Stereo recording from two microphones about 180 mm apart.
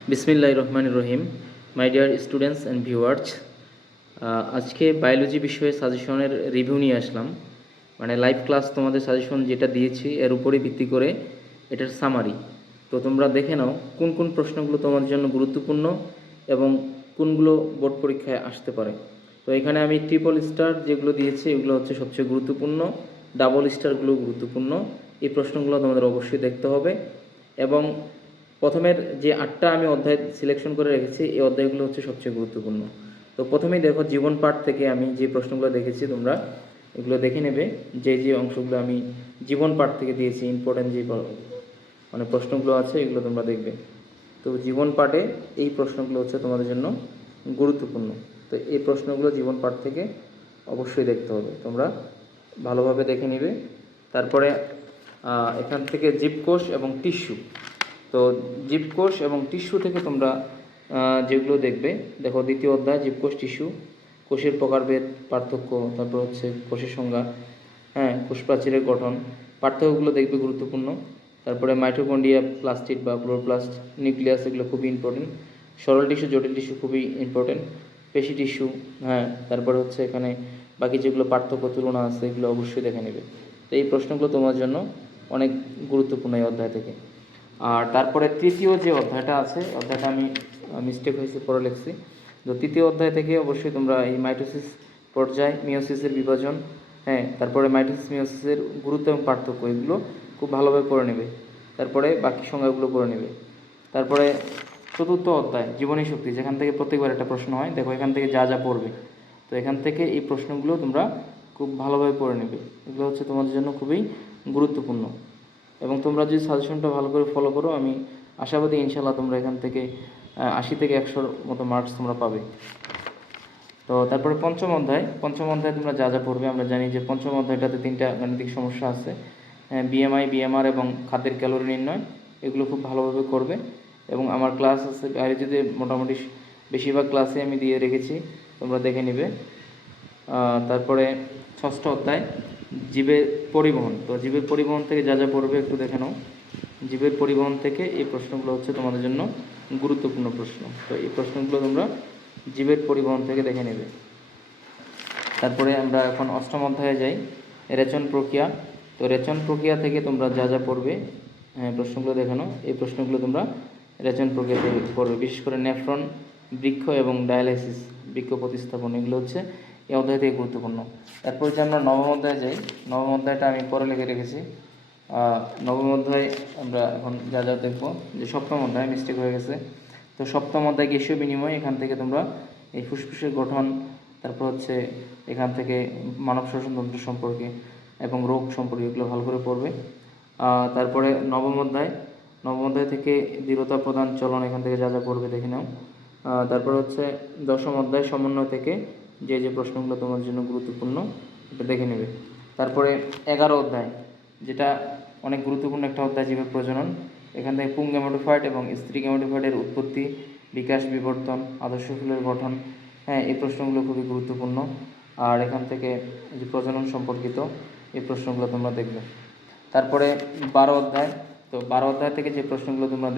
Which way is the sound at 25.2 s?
15° left (ahead or behind).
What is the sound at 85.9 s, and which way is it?
A man's voice, centre (ahead or behind).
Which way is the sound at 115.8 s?
10° left (ahead or behind).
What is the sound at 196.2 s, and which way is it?
A man's voice, 15° left (ahead or behind).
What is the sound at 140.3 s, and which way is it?
A man's voice, 10° left (ahead or behind).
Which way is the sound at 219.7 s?
15° left (ahead or behind).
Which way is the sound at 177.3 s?
20° left (ahead or behind).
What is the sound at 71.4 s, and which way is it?
A man's voice, 5° left (ahead or behind).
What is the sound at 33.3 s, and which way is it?
A man's voice, 15° left (ahead or behind).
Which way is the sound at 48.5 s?
20° left (ahead or behind).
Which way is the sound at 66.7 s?
5° left (ahead or behind).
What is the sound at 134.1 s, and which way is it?
A man's voice, 5° left (ahead or behind).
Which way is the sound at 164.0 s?
5° left (ahead or behind).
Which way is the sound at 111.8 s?
10° left (ahead or behind).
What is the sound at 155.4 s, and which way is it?
A man's voice, 15° left (ahead or behind).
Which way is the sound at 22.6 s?
10° left (ahead or behind).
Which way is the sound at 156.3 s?
10° left (ahead or behind).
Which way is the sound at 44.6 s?
15° left (ahead or behind).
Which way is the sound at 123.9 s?
15° left (ahead or behind).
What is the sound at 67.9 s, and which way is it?
A man's voice, 5° left (ahead or behind).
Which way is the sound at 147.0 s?
10° left (ahead or behind).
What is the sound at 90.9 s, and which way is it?
A man's voice, 10° left (ahead or behind).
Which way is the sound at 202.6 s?
20° left (ahead or behind).